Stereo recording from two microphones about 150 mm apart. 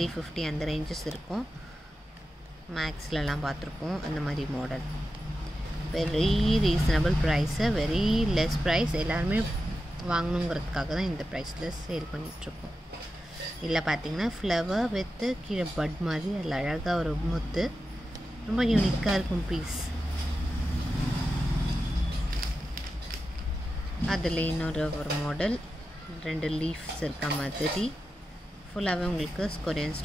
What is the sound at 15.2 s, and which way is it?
Speech, 5° right (ahead or behind).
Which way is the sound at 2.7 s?
Centre (ahead or behind).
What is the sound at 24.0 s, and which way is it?
Speech, 5° left (ahead or behind).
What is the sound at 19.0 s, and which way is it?
Speech, 5° right (ahead or behind).